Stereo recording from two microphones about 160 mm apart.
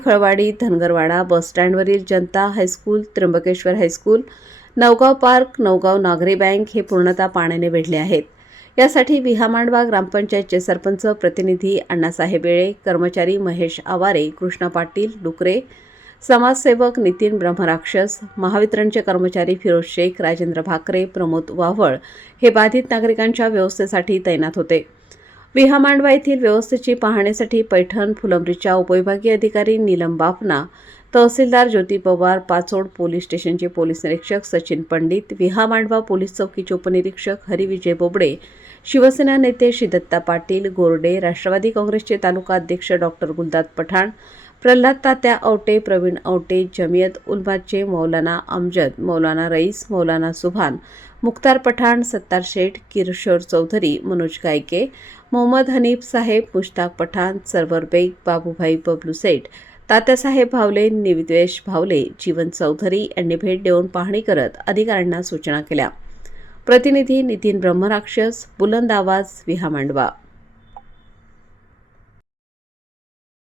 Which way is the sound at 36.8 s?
15° right (ahead or behind).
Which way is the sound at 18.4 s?
15° right (ahead or behind).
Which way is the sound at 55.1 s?
15° right (ahead or behind).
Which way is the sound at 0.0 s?
15° right (ahead or behind).